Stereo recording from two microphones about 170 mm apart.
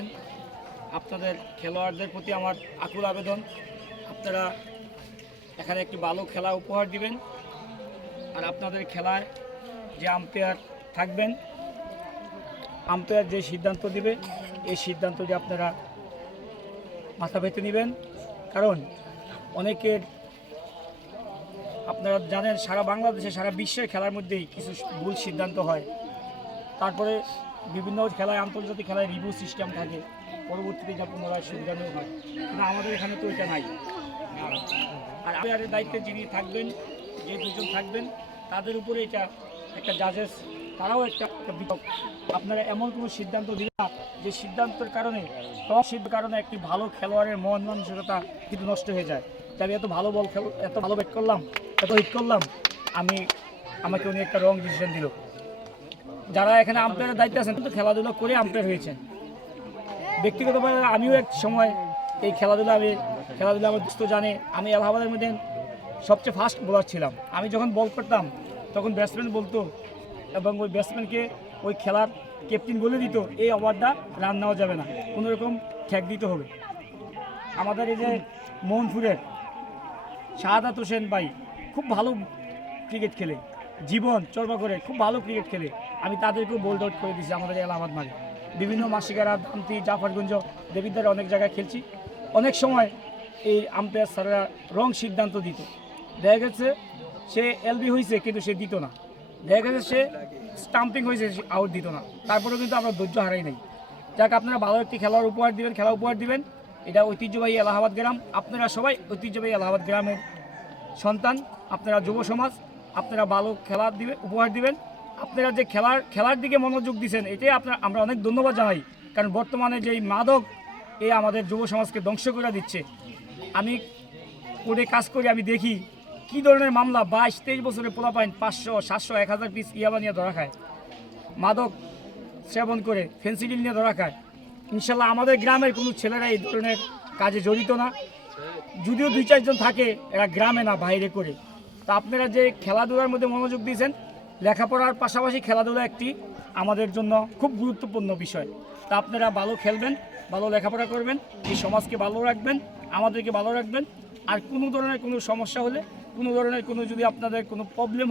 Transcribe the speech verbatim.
আপনাদের খেলোয়াড়দের প্রতি আমার আকুল আবেদন, আপনারা এখানে একটি ভালো খেলা উপহার দিবেন। আর আপনাদের খেলায় যে আম্পায়ার থাকবেন, আম্পায়ার যে সিদ্ধান্ত দিবে এই সিদ্ধান্তটি আপনারা মাথা পেতে নেবেন। কারণ অনেকের আপনারা জানেন সারা বাংলাদেশে সারা বিশ্বের খেলার মধ্যেই কিছু ভুল সিদ্ধান্ত হয়। তারপরে বিভিন্ন খেলায় আন্তর্জাতিক খেলায় রিভিউ সিস্টেম থাকে, পরবর্তীতে যা পুনরায় সুবিধাও হয়, কিন্তু আমাদের এখানে তো এটা নাই। আর আম্পায়ারের দায়িত্বে যিনি থাকবেন, যে দুজন থাকবেন, তাদের উপরে এটা একটা জাজেস, তারাও একটা বিপদ। আপনারা এমন কোনো সিদ্ধান্ত দিন না যে সিদ্ধান্তের কারণে সিদ্ধান্তের কারণে একটি ভালো খেলোয়াড়ের মন মানসিকতা কিন্তু নষ্ট হয়ে যায়। আমি এত ভালো বল খেল এত ভালো ব্যাট করলাম, এত হিট করলাম, আমি আমাকে উনি একটা রং ডিসিশন দিল। যারা এখানে আম্পায়ারের দায়িত্বে আছেন কিন্তু খেলাধুলা করে আম্পায়ার হয়েছেন। ব্যক্তিগতভাবে আমিও এক সময় এই খেলাধুলা আমি খেলাধুলা আমার দোস্ত জানে, আমি এলাহাবাদের মধ্যে সবচেয়ে ফাস্ট বোলার ছিলাম। আমি যখন বল করতাম তখন ব্যাটসম্যান বলতো এবং ওই ব্যাটসম্যানকে ওই খেলার ক্যাপ্টেন বলে দিত এই ওভারটা রান নেওয়া যাবে না, কোনোরকম ঠেক দিতে হবে। আমাদের এই যে মোহনপুরের শাহাদাত হোসেন ভাই খুব ভালো ক্রিকেট খেলে, জীবন চর্চা করে খুব ভালো ক্রিকেট খেলে, আমি তাদেরকেও বোল্ড আউট করে দিয়েছি আমাদের এলাহাবাদ মাঠে। বিভিন্ন মাসিকারা, দামতি, জাফরগঞ্জ, দেবিদ্বারে অনেক জায়গায় খেলছি। অনেক সময় এই আম্পায়ার স্যাররা রং সিদ্ধান্ত দিত। দেখা গেছে সে এলবি হয়েছে কিন্তু সে দিত না, দেখা গেছে সে স্টাম্পিং হয়েছে আউট দিত না, তারপরেও কিন্তু আমরা ধৈর্য হারাই নাই। যাক, আপনারা ভালো একটি খেলার উপহার দিবেন, খেলা উপহার দিবেন। এটা ঐতিহ্যবাহী এলাহাবাদ গ্রাম, আপনারা সবাই ঐতিহ্যবাহী এলাহাবাদ গ্রামের সন্তান, আপনারা যুব সমাজ, আপনারা ভালো খেলা দিবেন, উপহার দিবেন। আপনারা যে খেলার খেলার দিকে মনোযোগ দিচ্ছেন এটাই আপনার আমরা অনেক ধন্যবাদ জানাই। কারণ বর্তমানে যেই মাদক এ আমাদের যুব সমাজকে ধ্বংস করে দিচ্ছে। আমি কোর্টে কাজ করি, আমি দেখি কী ধরনের মামলা বাইশ তেইশ বছরের পোলাপাইন পাঁচশো সাতশো এক হাজার পিস ইয়াবা নিয়ে ধরা খায়, মাদক সেবন করে ফেন্সিডিল নিয়ে ধরা খায়। ইনশাল্লাহ আমাদের গ্রামের কোনো ছেলেরা এই ধরনের কাজে জড়িত না, যদিও দুই চারজন থাকে এরা গ্রামে না বাইরে করে। তা আপনারা যে খেলাধুলার মধ্যে মনোযোগ দিয়েছেন, লেখাপড়ার পাশাপাশি খেলাধুলা একটি আমাদের জন্য খুব গুরুত্বপূর্ণ বিষয়। তা আপনারা ভালো খেলবেন, ভালো লেখাপড়া করবেন, এই সমাজকে ভালো রাখবেন, আমাদেরকে ভালো রাখবেন। আর কোনো ধরনের কোনো সমস্যা হলে, কোনো ধরনের কোনো যদি আপনাদের কোনো প্রবলেম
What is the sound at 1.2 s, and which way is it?
A man's voice, 75° left (ahead or behind).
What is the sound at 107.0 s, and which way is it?
Speech, 25° left (ahead or behind).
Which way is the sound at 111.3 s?
Centre (ahead or behind).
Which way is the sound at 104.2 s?
30° left (ahead or behind).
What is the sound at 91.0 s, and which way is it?
Speech, 20° left (ahead or behind).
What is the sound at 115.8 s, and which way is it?
A man's voice, centre (ahead or behind).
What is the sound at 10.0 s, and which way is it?
A man's voice, 80° left.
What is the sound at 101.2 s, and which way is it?
A man's voice, 5° left (ahead or behind).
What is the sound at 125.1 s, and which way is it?
A man's voice, centre (ahead or behind).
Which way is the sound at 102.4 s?
75° left (ahead or behind).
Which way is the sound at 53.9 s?
10° left (ahead or behind).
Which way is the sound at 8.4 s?
90° left.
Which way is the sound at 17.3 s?
20° left (ahead or behind).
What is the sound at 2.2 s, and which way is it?
Speech, 50° left (ahead or behind).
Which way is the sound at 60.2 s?
30° left (ahead or behind).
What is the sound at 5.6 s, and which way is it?
Speech, 40° left (ahead or behind).